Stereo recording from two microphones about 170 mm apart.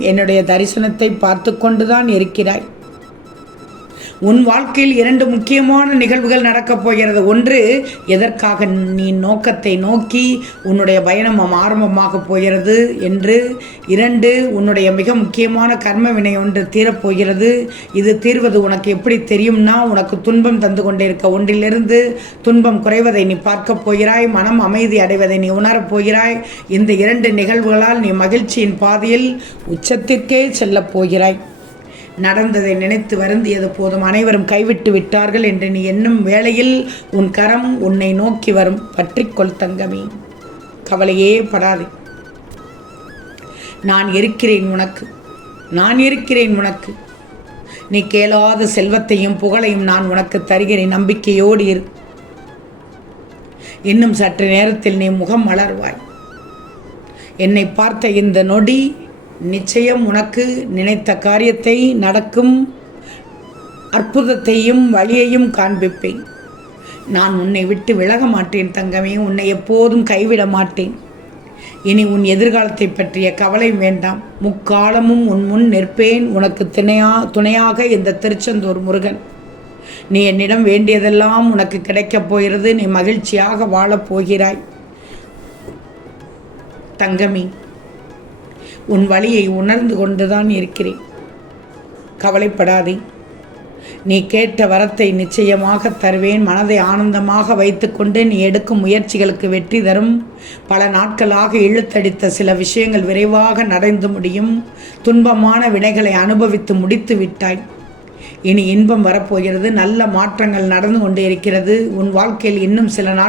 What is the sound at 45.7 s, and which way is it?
Speech, 45° right (ahead or behind).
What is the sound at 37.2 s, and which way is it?
Speech, 50° right (ahead or behind).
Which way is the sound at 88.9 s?
50° right (ahead or behind).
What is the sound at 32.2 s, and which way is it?
Speech, 55° right (ahead or behind).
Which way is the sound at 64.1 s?
35° right (ahead or behind).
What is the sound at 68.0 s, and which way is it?
Speech, 50° right (ahead or behind).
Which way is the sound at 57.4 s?
50° right (ahead or behind).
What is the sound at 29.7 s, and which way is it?
Speech, 35° right (ahead or behind).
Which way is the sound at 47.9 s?
50° right (ahead or behind).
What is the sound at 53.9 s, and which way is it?
Speech, 45° right (ahead or behind).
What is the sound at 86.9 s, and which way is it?
A woman's voice, 50° right (ahead or behind).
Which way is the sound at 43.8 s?
45° right (ahead or behind).